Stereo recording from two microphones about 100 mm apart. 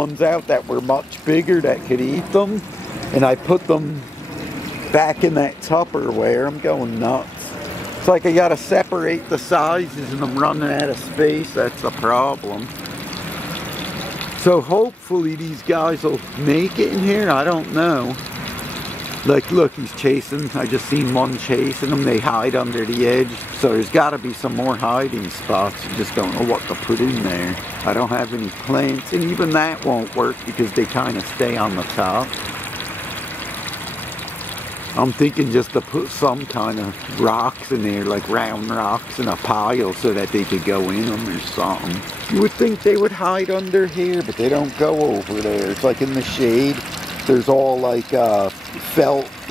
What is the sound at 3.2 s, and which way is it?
A man's voice, centre (ahead or behind).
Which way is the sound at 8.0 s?
10° left (ahead or behind).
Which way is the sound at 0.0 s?
15° left (ahead or behind).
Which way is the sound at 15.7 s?
Centre (ahead or behind).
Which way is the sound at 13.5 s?
15° left (ahead or behind).